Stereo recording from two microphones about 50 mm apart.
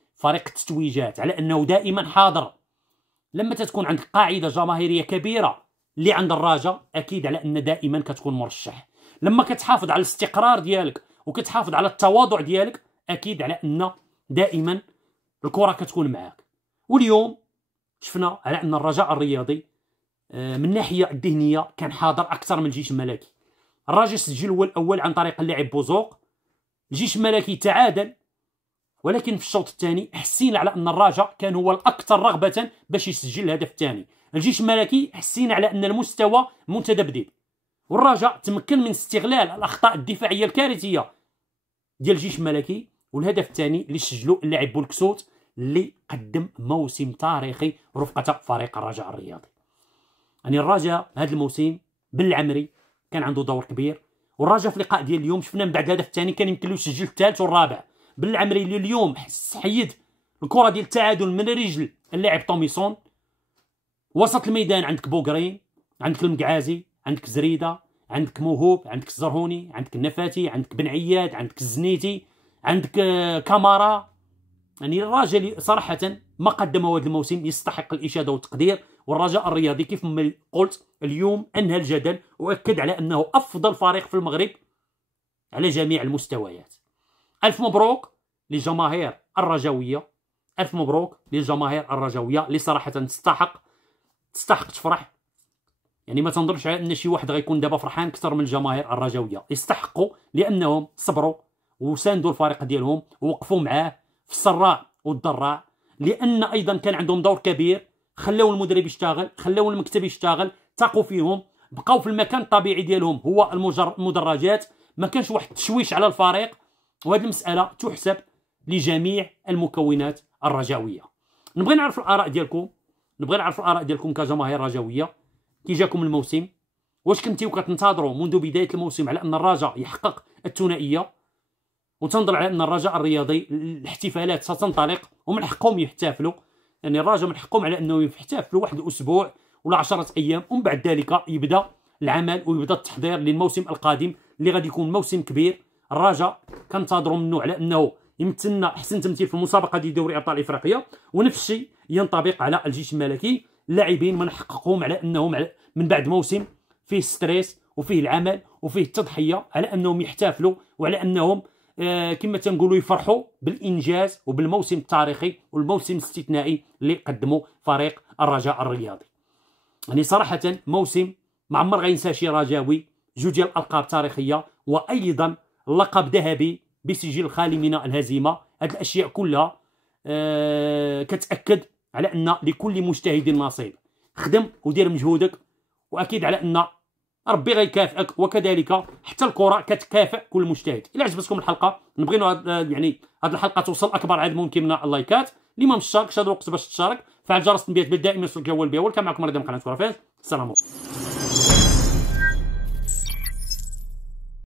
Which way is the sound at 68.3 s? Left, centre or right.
Right.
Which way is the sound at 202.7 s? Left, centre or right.
Centre.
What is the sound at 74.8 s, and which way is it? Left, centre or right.
Speech, right.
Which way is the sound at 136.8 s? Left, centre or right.
Right.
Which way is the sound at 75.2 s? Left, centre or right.
Right.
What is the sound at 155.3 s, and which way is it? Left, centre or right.
Speech, centre.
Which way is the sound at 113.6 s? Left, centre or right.
Right.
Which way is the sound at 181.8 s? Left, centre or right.
Right.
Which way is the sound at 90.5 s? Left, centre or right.
Right.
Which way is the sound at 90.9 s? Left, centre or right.
Right.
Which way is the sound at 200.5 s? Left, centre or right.
Centre.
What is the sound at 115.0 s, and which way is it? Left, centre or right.
Speech, right.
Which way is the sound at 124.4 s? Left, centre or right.
Right.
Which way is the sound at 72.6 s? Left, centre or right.
Right.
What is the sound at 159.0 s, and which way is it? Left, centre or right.
A man's voice, right.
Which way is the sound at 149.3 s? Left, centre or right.
Right.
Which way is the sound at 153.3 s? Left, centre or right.
Right.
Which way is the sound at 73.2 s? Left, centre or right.
Right.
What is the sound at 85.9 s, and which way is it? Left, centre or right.
Speech, right.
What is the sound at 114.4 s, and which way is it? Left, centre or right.
Speech, right.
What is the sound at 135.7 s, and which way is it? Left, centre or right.
Speech, right.